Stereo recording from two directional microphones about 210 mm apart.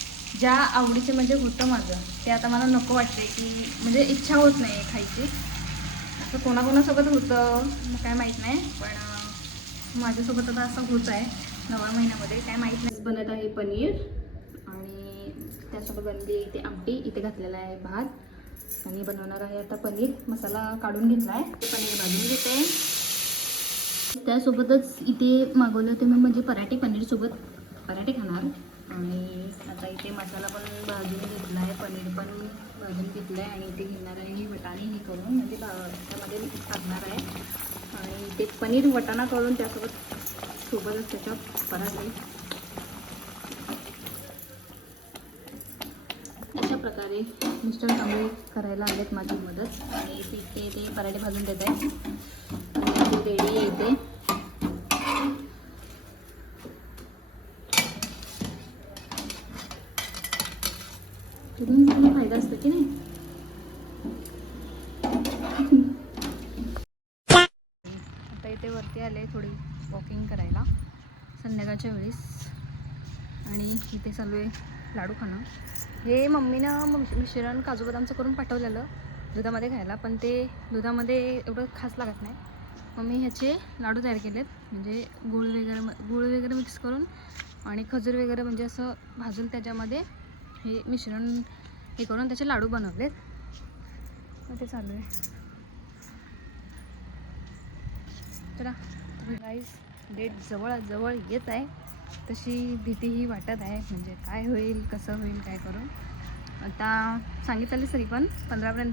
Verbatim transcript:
ज्या आवडीचे म्हणजे होतं माझं ते आता मला नको वाटते, की म्हणजे इच्छा होत नाही खायची. असं कोणाकोणासोबत होतं काय माहीत नाही, पण माझ्यासोबत आता असं होत आहे नवव्या महिन्यामध्ये, काय माहीत नाही. बनत आहे पनीर आणि त्यासोबत बनली इथे आमटी, इथे घातलेला आहे भात आणि बनवणार आहे आता पनीर. मसाला काढून घेतला आहे, पनीर भाजून घेते. त्यासोबतच इथे मागवले होते मी म्हणजे पराठे, पनीरसोबत पराठे खाणार. आणि आता इथे मसाला पण भाजून घेतला आहे, पनीर पण भाजून घेतलं आहे आणि इथे घेणार आहे ही वटाणे हे करून म्हणजे त्यामध्ये टाकणार आहे. आणि इथे पनीर वटाणा करून त्यासोबत सोबतच त्याच्या पराठे अशा प्रकारे मिस्टर कांबळे करायला आलेत माझी मदत. आणि इथे ते पराठे भाजून देत आहे आणि रेडी आहे इथे. फायदा असतो की नाही. आता इथे वरती आले थोडी वॉकिंग करायला संध्याकाळच्या वेळेस आणि इथे चालू आहे लाडू खाणं. हे मम्मीनं मिश्रण काजू बदामचं करून पाठवलेलं दुधामध्ये खायला, पण ते दुधामध्ये एवढं खास लागत नाही. मम्मी ह्याचे लाडू तयार केलेत म्हणजे गूळ वगैरे गूळ वगैरे मिक्स करून आणि खजूर वगैरे म्हणजे असं भाजून त्याच्यामध्ये हे मिश्रण हे करून त्याचे लाडू बनवलेत. ते चालू आहे. चला गाईस, डेट जवळ जवळ येत आहे, तशी भीतीही वाटत आहे म्हणजे काय होईल कसं होईल काय करून. आता सांगितलेली सरी पण पंधरापर्यंत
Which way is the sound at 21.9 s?
Centre (ahead or behind).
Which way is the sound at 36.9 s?
Centre (ahead or behind).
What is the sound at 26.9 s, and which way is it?
Speech, centre (ahead or behind).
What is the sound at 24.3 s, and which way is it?
Speech, 25° right (ahead or behind).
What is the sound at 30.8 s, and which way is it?
Speech, centre (ahead or behind).